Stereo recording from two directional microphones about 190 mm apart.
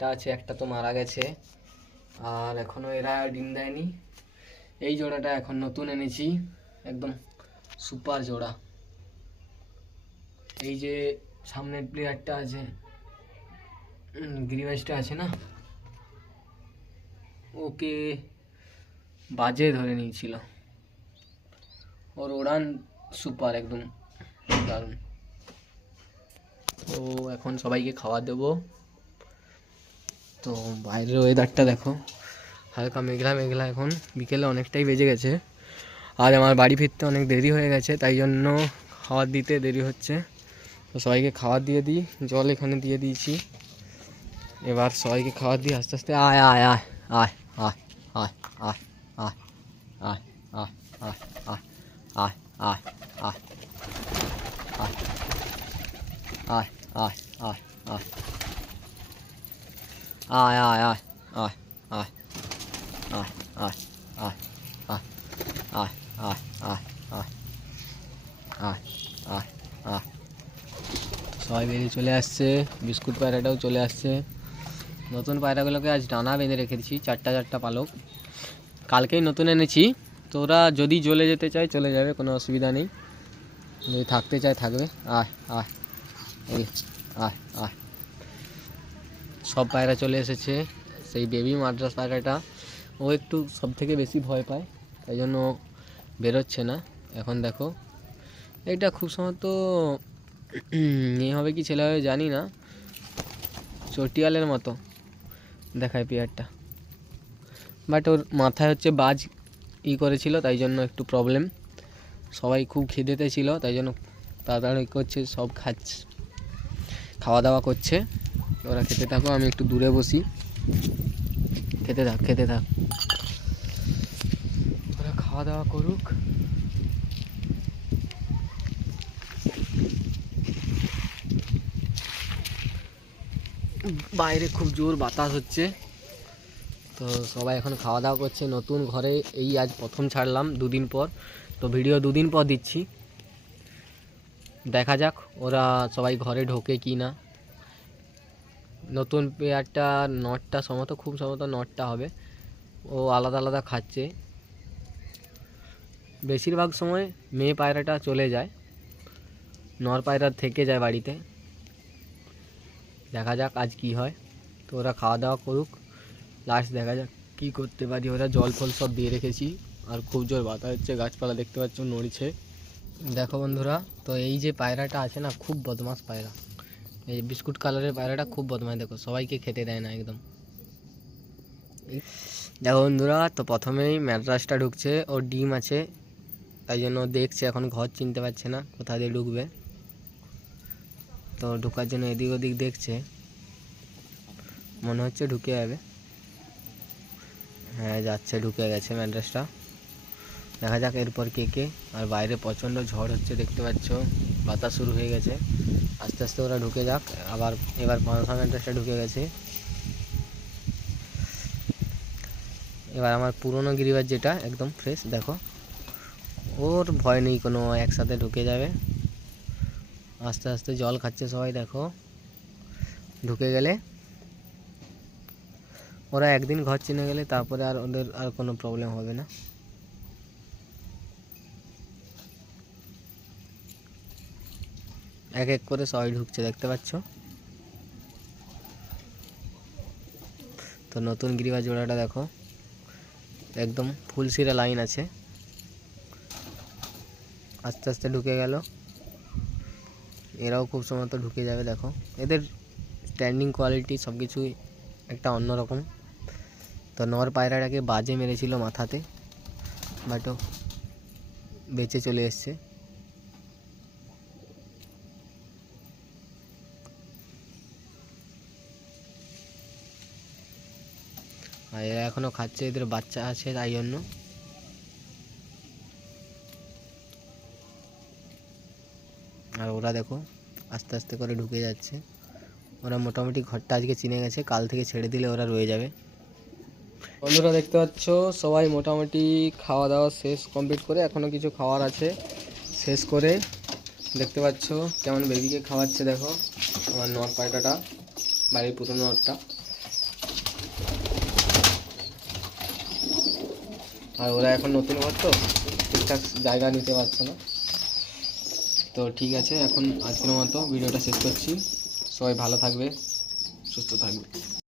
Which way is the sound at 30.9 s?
30° right (ahead or behind).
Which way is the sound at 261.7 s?
15° right (ahead or behind).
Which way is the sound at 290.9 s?
15° right (ahead or behind).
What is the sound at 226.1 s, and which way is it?
Speech, 15° right (ahead or behind).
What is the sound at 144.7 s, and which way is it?
Speech, 10° right (ahead or behind).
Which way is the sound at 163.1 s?
5° right (ahead or behind).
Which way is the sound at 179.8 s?
5° right (ahead or behind).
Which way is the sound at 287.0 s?
5° right (ahead or behind).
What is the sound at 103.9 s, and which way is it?
Speech, 5° left (ahead or behind).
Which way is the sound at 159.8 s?
10° right (ahead or behind).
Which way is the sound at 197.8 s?
10° right (ahead or behind).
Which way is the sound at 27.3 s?
5° right (ahead or behind).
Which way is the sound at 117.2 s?
Centre (ahead or behind).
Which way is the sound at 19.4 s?
5° right (ahead or behind).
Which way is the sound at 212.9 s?
10° right (ahead or behind).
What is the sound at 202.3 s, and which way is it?
Speech, 10° right (ahead or behind).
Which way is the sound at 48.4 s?
15° left (ahead or behind).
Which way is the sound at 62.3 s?
20° right (ahead or behind).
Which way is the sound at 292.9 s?
10° right (ahead or behind).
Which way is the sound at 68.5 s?
15° left (ahead or behind).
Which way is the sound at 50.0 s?
25° left (ahead or behind).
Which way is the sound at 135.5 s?
10° right (ahead or behind).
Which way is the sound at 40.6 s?
25° right (ahead or behind).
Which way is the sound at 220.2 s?
5° right (ahead or behind).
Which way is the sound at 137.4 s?
15° right (ahead or behind).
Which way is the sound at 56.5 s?
15° left (ahead or behind).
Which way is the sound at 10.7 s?
Centre (ahead or behind).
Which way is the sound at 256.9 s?
15° right (ahead or behind).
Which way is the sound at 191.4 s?
10° right (ahead or behind).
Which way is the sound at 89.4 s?
5° right (ahead or behind).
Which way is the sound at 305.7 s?
15° right (ahead or behind).